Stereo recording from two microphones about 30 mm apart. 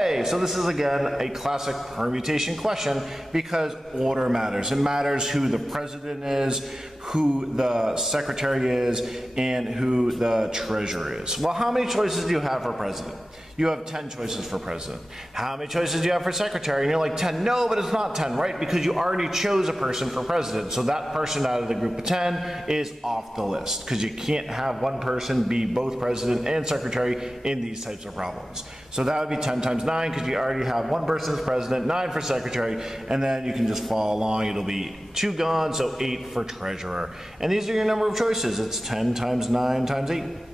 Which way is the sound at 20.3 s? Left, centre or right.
Centre.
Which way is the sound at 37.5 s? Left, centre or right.
Centre.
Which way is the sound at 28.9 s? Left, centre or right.
Centre.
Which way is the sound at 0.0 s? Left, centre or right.
Centre.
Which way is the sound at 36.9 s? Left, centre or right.
Right.